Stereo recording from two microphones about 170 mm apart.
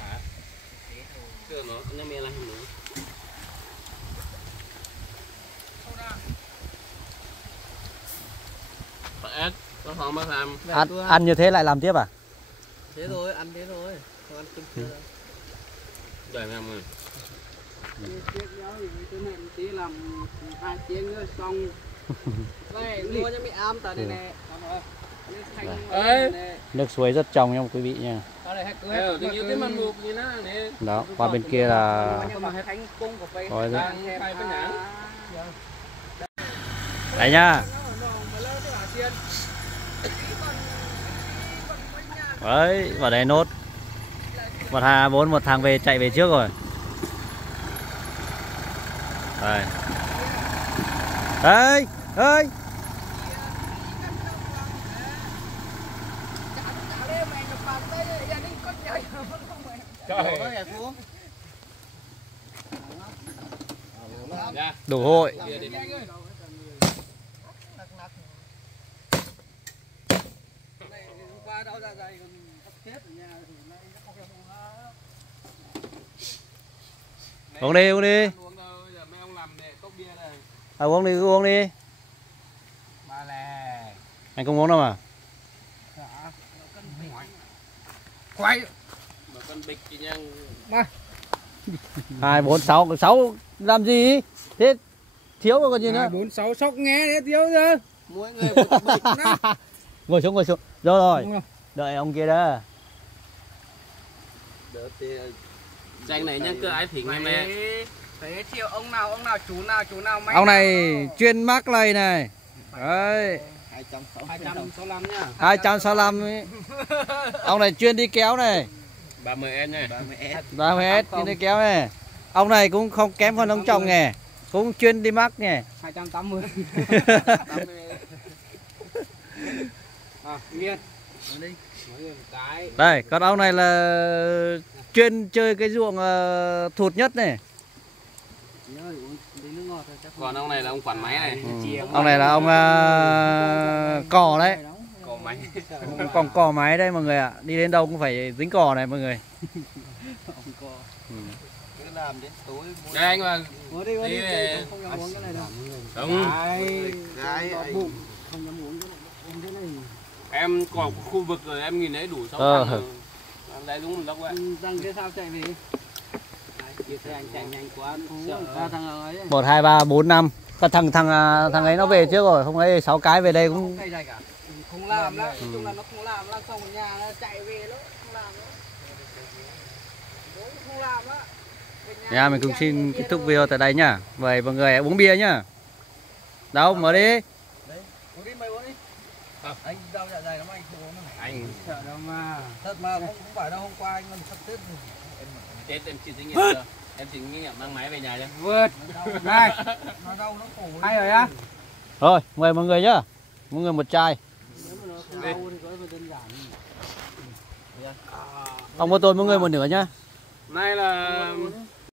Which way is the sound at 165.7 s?
10° left (ahead or behind).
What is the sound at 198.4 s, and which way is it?
Speech, 30° left (ahead or behind).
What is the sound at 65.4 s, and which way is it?
Speech, 45° right (ahead or behind).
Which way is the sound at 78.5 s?
25° left (ahead or behind).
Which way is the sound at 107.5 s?
20° right (ahead or behind).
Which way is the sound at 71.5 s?
90° left.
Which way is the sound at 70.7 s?
70° left (ahead or behind).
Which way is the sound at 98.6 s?
25° right (ahead or behind).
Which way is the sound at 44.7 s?
5° left (ahead or behind).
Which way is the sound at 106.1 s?
25° left (ahead or behind).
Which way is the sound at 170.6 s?
30° left (ahead or behind).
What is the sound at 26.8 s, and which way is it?
Speech, 20° right (ahead or behind).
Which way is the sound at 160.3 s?
5° left (ahead or behind).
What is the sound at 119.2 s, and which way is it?
Speech, 70° left (ahead or behind).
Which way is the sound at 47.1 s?
10° left (ahead or behind).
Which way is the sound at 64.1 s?
50° right (ahead or behind).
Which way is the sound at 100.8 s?
Centre (ahead or behind).